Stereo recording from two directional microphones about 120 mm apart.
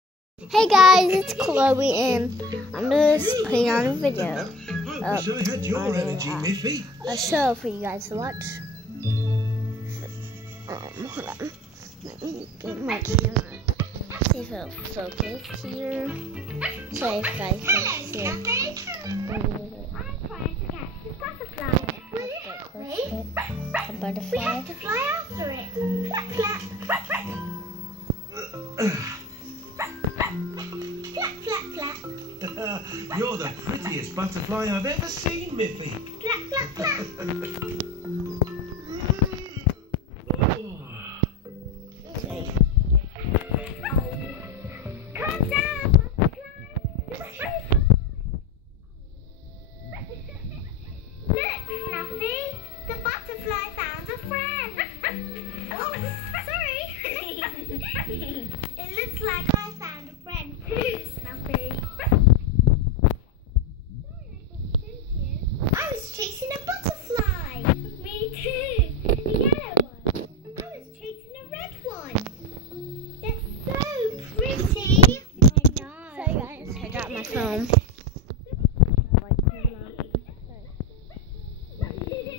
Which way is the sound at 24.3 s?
15° right (ahead or behind).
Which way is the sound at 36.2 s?
35° right (ahead or behind).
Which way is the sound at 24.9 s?
25° right (ahead or behind).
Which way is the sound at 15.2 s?
5° right (ahead or behind).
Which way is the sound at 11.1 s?
10° right (ahead or behind).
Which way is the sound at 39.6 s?
30° right (ahead or behind).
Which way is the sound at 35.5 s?
50° right (ahead or behind).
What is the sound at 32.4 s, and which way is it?
Speech, 25° right (ahead or behind).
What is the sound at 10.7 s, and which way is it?
Speech, 35° right (ahead or behind).